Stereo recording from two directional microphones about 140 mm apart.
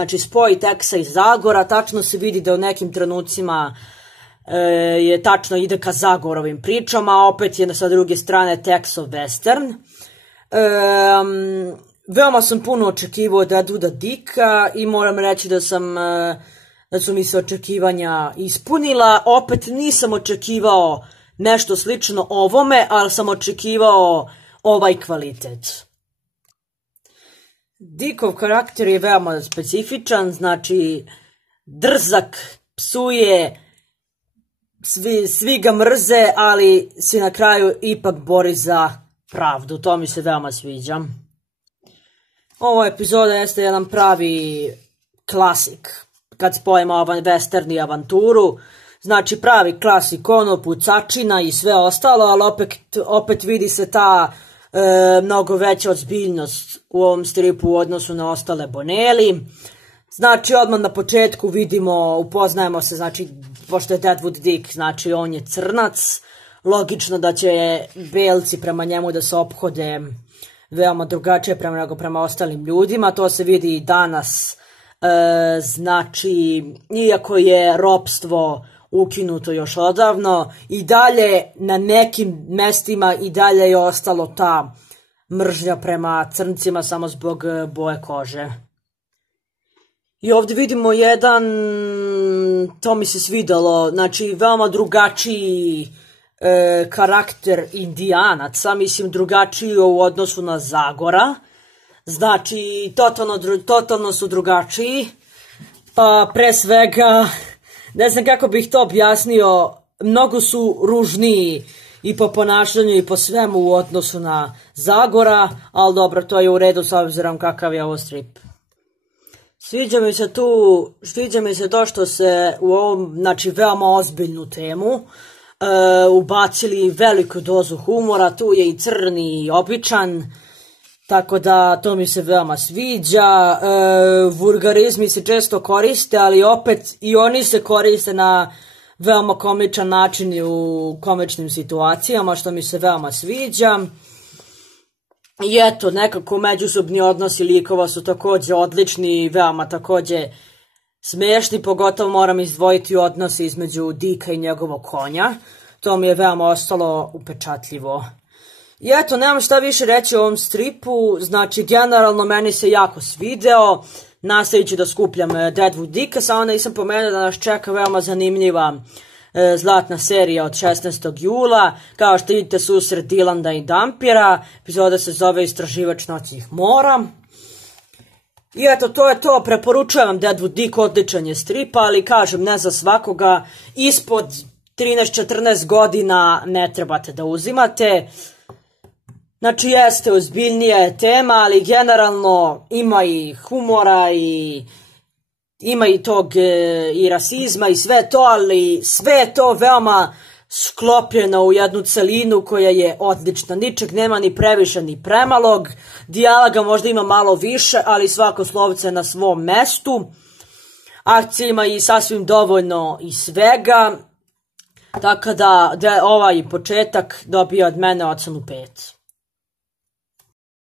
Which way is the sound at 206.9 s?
15° left (ahead or behind).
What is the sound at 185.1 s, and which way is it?
Speech, 20° left (ahead or behind).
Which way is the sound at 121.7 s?
30° left (ahead or behind).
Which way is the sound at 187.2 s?
Centre (ahead or behind).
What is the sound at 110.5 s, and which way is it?
A man's voice, 45° right (ahead or behind).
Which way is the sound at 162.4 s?
5° right (ahead or behind).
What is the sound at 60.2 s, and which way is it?
Speech, 20° right (ahead or behind).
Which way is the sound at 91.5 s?
40° left (ahead or behind).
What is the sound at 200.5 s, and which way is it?
Speech, centre (ahead or behind).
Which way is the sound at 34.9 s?
20° right (ahead or behind).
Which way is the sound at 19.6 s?
55° left (ahead or behind).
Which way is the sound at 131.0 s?
25° right (ahead or behind).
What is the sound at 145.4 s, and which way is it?
Speech, 5° left (ahead or behind).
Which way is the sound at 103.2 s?
20° left (ahead or behind).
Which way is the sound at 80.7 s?
20° right (ahead or behind).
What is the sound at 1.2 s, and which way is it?
Speech, 5° right (ahead or behind).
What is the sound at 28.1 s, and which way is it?
Speech, 25° right (ahead or behind).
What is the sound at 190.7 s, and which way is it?
Speech, 25° left (ahead or behind).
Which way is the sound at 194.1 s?
60° left (ahead or behind).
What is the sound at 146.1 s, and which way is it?
Speech, 15° left (ahead or behind).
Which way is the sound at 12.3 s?
25° right (ahead or behind).